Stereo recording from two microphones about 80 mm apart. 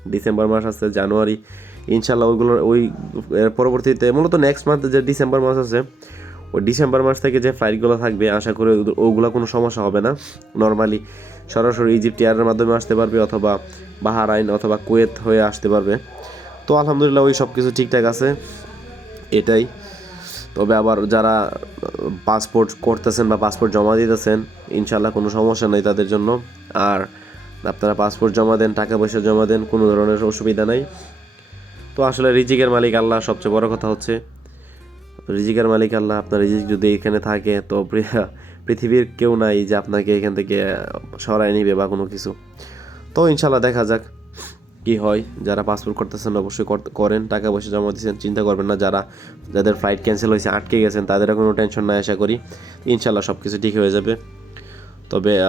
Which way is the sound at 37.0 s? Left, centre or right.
Right.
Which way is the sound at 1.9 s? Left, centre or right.
Right.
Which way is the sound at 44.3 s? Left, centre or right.
Right.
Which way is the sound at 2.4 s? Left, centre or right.
Right.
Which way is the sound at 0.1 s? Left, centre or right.
Right.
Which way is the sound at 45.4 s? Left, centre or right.
Right.